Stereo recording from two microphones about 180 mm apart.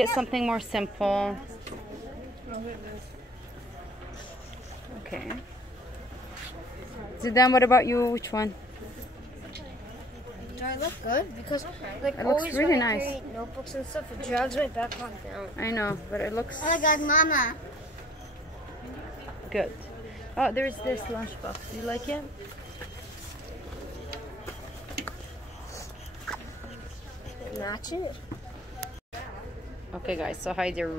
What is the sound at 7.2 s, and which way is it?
Speech, 20° left (ahead or behind).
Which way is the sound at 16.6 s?
45° left (ahead or behind).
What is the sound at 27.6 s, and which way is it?
Speech, 20° left (ahead or behind).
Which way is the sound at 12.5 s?
20° left (ahead or behind).